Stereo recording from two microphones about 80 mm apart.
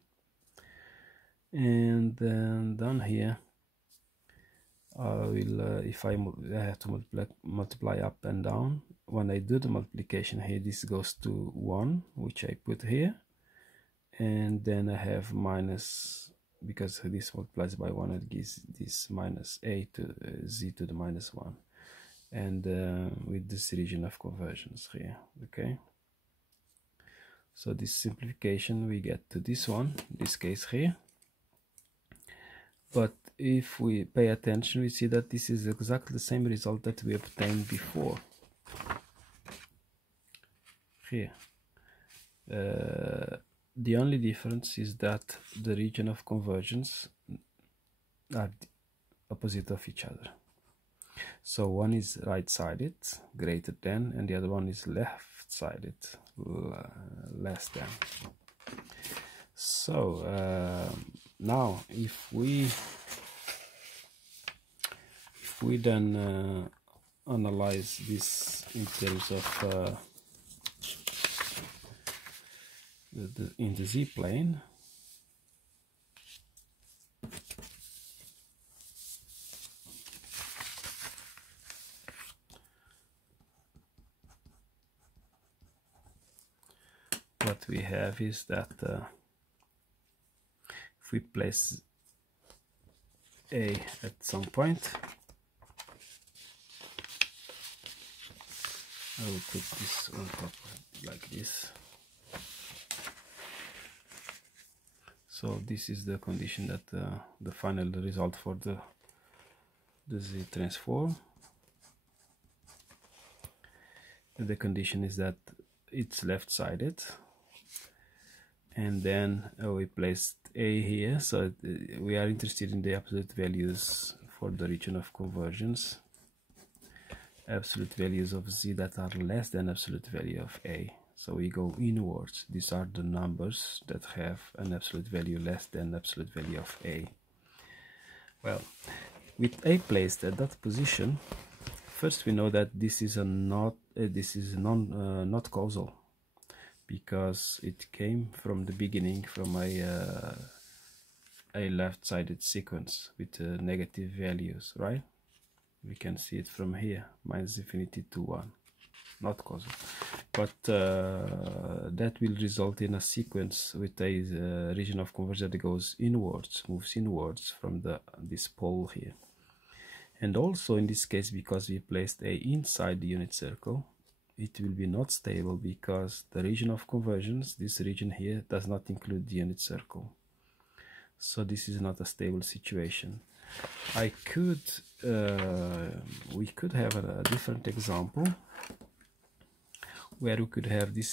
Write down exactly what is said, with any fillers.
And then down here I will uh, if I, I have to multiply multiply up and down. When I do the multiplication here, this goes to one, which I put here, and then I have minus, because this multiplies by one, it gives this minus a to uh, z to the minus one, and uh, with this region of conversions here. Okay, so this simplification we get to this one, this case here. But if we pay attention, we see that this is exactly the same result that we obtained before here. Uh, the only difference is that the region of convergence are opposite of each other. So one is right-sided, greater than, and the other one is left-sided, less than. So uh, now if we if we then uh, analyze this in terms of uh, the, the, in the z-plane, what we have is that uh, we place a at some point, I will put this on top like this. So this is the condition that uh, the final result for the the z transform. The condition is that it's left-sided, and then uh, we placed a here, so we are interested in the absolute values for the region of convergence, absolute values of z that are less than absolute value of a. So we go inwards. These are the numbers that have an absolute value less than absolute value of a. Well, with a placed at that position, first we know that this is a not uh, this is non uh, not causal, because it came from the beginning from a uh, a left-sided sequence with uh, negative values, right? We can see it from here, minus infinity to one, not causal. But uh, that will result in a sequence with a uh, region of convergence that goes inwards, moves inwards from the this pole here. And also in this case, because we placed a inside the unit circle, it will be not stable, because the region of convergence, this region here, does not include the unit circle. So this is not a stable situation. I could, uh, we could have a, a different example where we could have this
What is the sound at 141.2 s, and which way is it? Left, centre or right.
Speech, centre.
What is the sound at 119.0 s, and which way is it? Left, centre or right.
Speech, right.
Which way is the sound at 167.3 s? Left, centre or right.
Right.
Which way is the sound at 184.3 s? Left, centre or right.
Centre.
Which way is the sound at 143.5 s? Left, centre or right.
Right.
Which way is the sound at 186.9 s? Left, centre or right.
Right.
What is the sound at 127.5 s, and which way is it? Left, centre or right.
Speech, right.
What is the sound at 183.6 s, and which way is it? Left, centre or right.
Speech, right.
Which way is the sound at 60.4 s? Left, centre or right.
Right.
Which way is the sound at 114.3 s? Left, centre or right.
Right.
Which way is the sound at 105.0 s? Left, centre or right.
Centre.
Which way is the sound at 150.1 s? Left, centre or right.
Centre.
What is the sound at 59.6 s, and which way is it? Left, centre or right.
Speech, right.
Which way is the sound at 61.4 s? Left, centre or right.
Right.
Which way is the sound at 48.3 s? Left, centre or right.
Right.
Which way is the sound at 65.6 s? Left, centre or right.
Right.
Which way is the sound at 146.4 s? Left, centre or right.
Right.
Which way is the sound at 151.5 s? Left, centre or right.
Centre.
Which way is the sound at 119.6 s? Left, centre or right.
Right.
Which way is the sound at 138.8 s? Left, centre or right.
Right.